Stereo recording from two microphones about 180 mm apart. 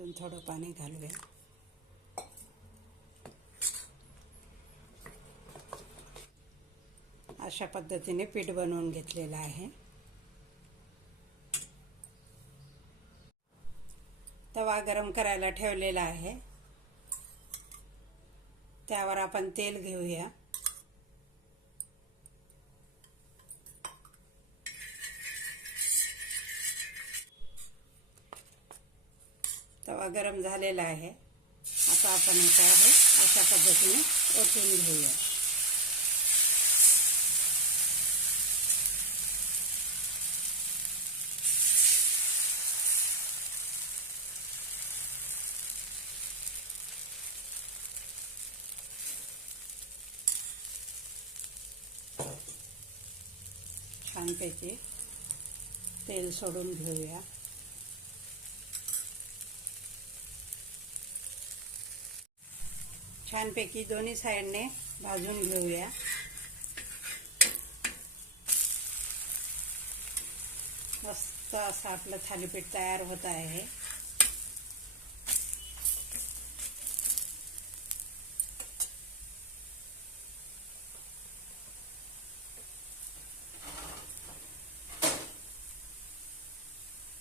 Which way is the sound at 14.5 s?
35° right (ahead or behind).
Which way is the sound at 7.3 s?
40° right (ahead or behind).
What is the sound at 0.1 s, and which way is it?
A woman's voice, 40° right (ahead or behind).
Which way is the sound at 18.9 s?
35° right (ahead or behind).